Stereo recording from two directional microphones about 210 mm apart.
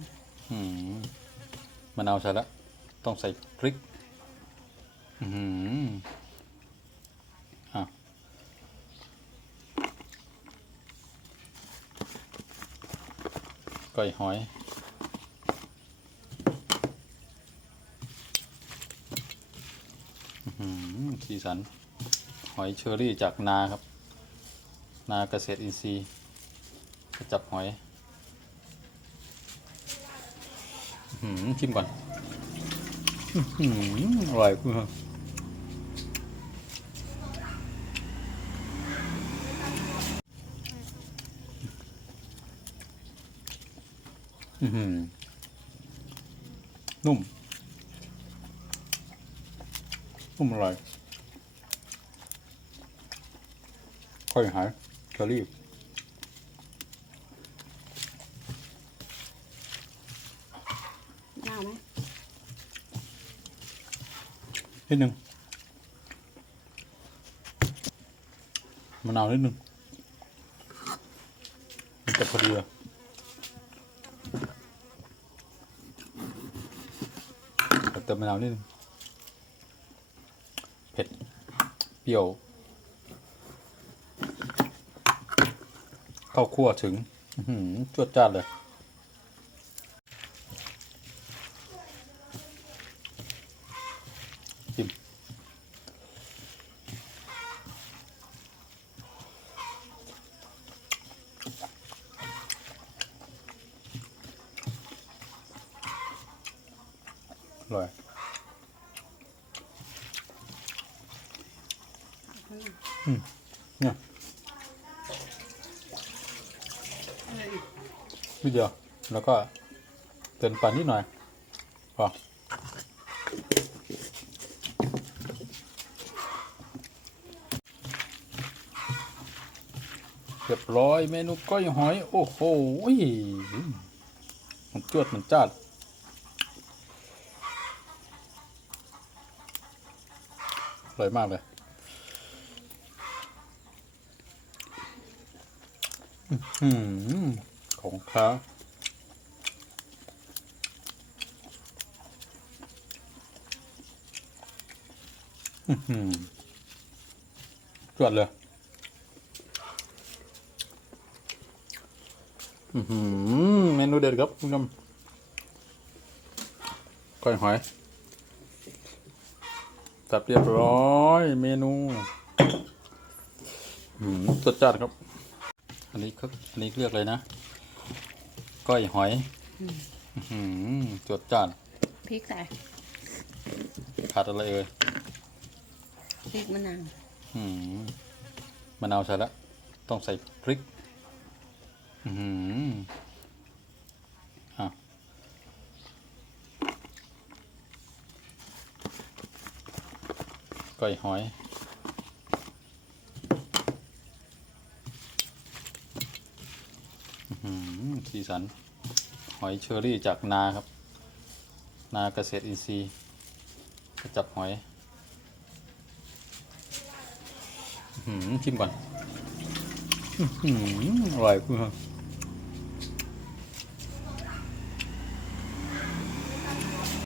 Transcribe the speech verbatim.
มะนาวใส่แล้วต้องใส่พริกอืมอ่ะก้อยหอยสีสันหอยเชอรี่จากนาครับนาเกษตรอินทรีย์จับหอยชิมก่อนอร่อยคุณครับนุ่มนุ่มอร่อยค่อยหายเชอรี่น่าไหมนิดนึงมะนาวนิดนึงมันจะพอดีอะเติมมะนาวนิดนึงเผ็ดเปรี้ยวข้าวคั่วถึงจวดจ้าเลยจิ้มอร่อยอืมเนี่ยนิดเดียวแล้วก็เติมปลานิดหน่อยพอเรียบร้อยเมนูก้อยหอยโอ้โหมันจวดมันจัดอร่อยมากเลยอืมของค้าอืมจวดเลยอืมเมนูเด็ดครับคุณผู้ชมก้อยหอยสับเรียบร้อยเมนูอืมสดจัดครับอันนี้ก็อันนี้เรียกเลยนะก้อยหอยอืมจดจานพริกใส่ขาดอะไรเอ่ยพริกมะนาวอืมมะนาวใส่แล้วต้องใส่พริกอืมอ่ะก้อยหอยสีสันหอยเชอรี่จากนาครับนาเกษตรอินทรีย์จับหอยชิมก่อนอร่อยคุณครับ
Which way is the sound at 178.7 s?
5° left (ahead or behind).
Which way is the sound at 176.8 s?
Centre (ahead or behind).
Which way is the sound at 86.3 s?
10° left (ahead or behind).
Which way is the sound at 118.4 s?
10° left (ahead or behind).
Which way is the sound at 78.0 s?
5° left (ahead or behind).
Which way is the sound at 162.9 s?
15° left (ahead or behind).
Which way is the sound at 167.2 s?
5° left (ahead or behind).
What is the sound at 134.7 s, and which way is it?
Speech, centre (ahead or behind).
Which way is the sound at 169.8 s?
5° left (ahead or behind).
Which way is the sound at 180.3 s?
10° left (ahead or behind).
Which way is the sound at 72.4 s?
10° left (ahead or behind).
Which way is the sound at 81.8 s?
10° left (ahead or behind).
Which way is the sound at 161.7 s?
45° left (ahead or behind).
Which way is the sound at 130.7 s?
Centre (ahead or behind).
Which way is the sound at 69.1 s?
10° left (ahead or behind).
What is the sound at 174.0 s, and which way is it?
Speech, 10° left (ahead or behind).